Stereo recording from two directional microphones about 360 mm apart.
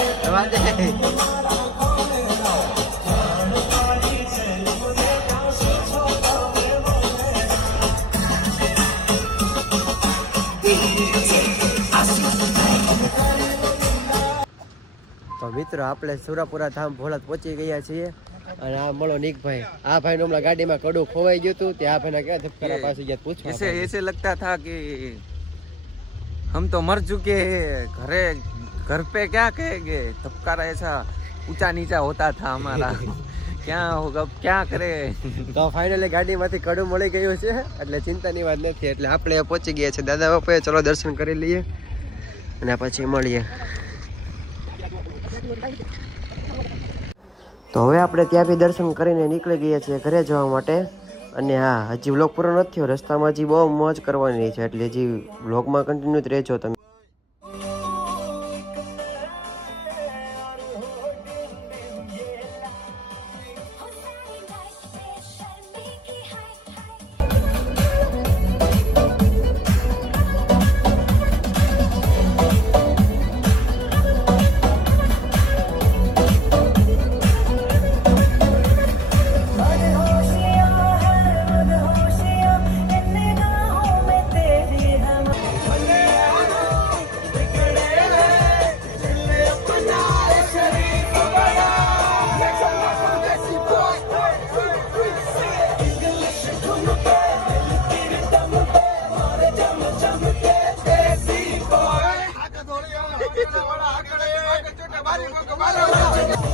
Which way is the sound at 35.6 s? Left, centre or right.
Centre.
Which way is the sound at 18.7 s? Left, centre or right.
Centre.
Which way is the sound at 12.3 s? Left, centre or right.
Centre.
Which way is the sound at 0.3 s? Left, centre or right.
Centre.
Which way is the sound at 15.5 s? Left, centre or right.
Centre.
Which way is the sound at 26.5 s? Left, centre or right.
Centre.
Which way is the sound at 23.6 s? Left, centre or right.
Centre.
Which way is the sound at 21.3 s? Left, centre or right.
Right.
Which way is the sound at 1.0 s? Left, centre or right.
Centre.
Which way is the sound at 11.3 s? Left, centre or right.
Centre.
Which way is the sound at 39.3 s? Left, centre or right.
Centre.